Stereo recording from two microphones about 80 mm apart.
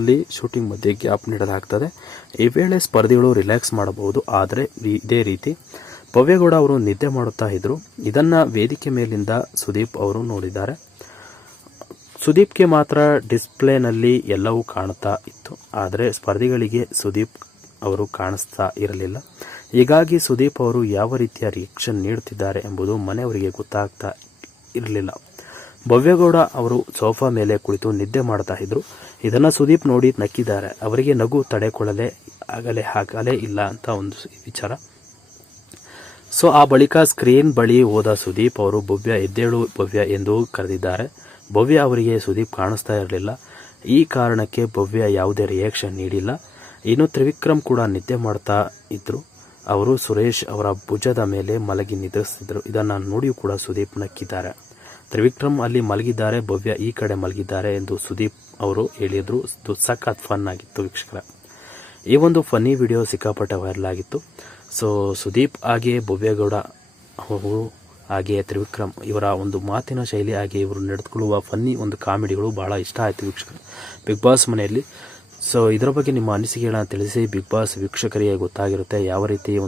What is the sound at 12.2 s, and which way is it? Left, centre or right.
Speech, left.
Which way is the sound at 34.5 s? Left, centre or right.
Centre.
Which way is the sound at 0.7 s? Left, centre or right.
Left.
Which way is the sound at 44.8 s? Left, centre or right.
Left.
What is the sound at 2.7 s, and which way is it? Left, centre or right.
Speech, left.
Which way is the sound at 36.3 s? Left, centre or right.
Centre.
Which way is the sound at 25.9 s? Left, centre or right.
Left.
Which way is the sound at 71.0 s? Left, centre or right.
Right.